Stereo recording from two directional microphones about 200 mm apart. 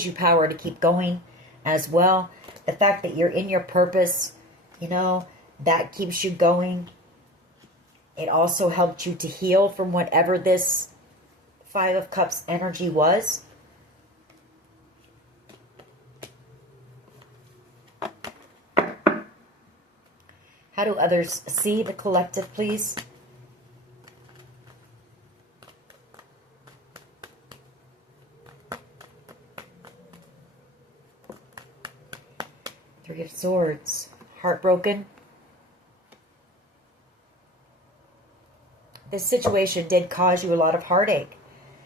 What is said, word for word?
you power to keep going as well. The fact that you're in your purpose, you know, that keeps you going. It also helped you to heal from whatever this Five of Cups energy was. How do others see the collective, please? Three of Swords. Heartbroken. This situation did cause you a lot of heartache.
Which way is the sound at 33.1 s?
45° right (ahead or behind).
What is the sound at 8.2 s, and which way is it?
Speech, 40° right (ahead or behind).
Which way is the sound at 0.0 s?
45° right (ahead or behind).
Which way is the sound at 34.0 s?
45° right (ahead or behind).